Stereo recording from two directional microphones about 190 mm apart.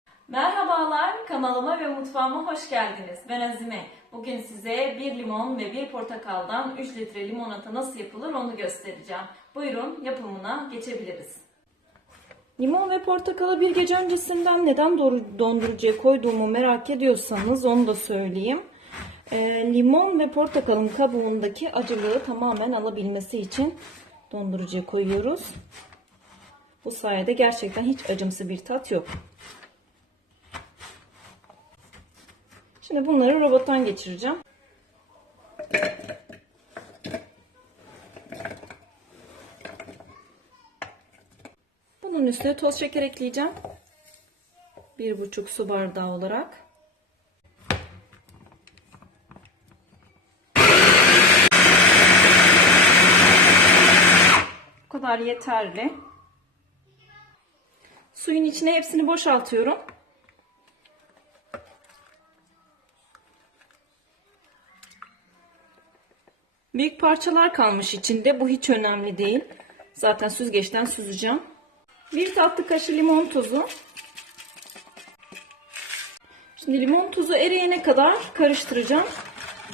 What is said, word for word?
Merhabalar, kanalıma ve mutfağıma hoş geldiniz. Ben Azime. Bugün size bir limon ve bir portakaldan üç litre limonata nasıl yapılır onu göstereceğim. Buyurun yapımına geçebiliriz. Limon ve portakalı bir gece öncesinden neden dondurucuya koyduğumu merak ediyorsanız onu da söyleyeyim. E, limon ve portakalın kabuğundaki acılığı tamamen alabilmesi için dondurucuya koyuyoruz. Bu sayede gerçekten hiç acımsı bir tat yok. Şimdi bunları robottan geçireceğim. Bunun üstüne toz şeker ekleyeceğim. bir buçuk su bardağı olarak. Bu kadar yeterli. Suyun içine hepsini boşaltıyorum. Büyük parçalar kalmış içinde. Bu hiç önemli değil. Zaten süzgeçten süzeceğim. bir tatlı kaşığı limon tuzu. Şimdi limon tuzu eriyene kadar karıştıracağım.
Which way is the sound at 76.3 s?
45° right (ahead or behind).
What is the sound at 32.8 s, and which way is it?
Speech, 40° right (ahead or behind).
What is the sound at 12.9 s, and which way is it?
A woman's voice, 30° right (ahead or behind).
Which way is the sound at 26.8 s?
35° right (ahead or behind).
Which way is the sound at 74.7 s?
Centre (ahead or behind).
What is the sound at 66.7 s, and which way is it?
A woman's voice, 50° right (ahead or behind).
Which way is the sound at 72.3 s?
40° right (ahead or behind).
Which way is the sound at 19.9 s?
35° right (ahead or behind).